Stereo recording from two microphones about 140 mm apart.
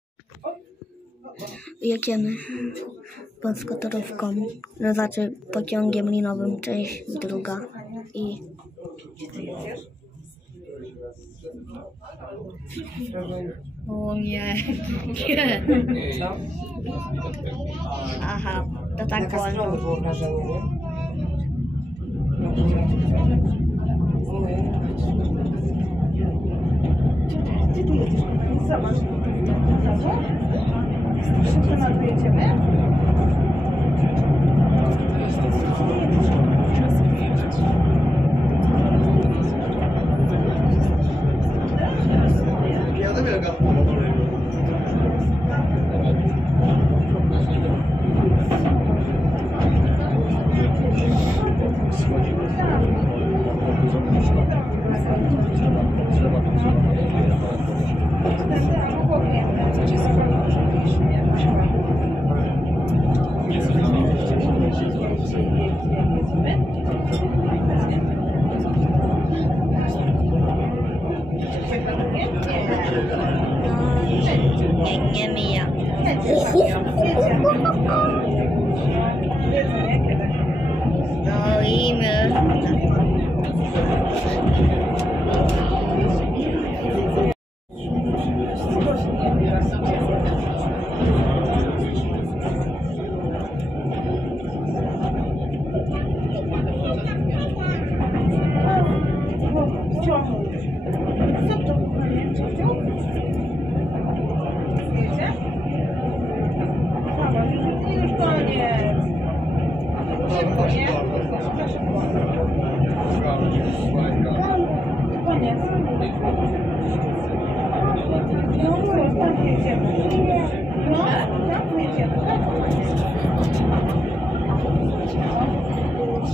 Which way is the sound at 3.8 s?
20° left (ahead or behind).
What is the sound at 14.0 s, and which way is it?
A woman's voice, 15° left (ahead or behind).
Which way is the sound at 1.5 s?
15° left (ahead or behind).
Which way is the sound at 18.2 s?
5° left (ahead or behind).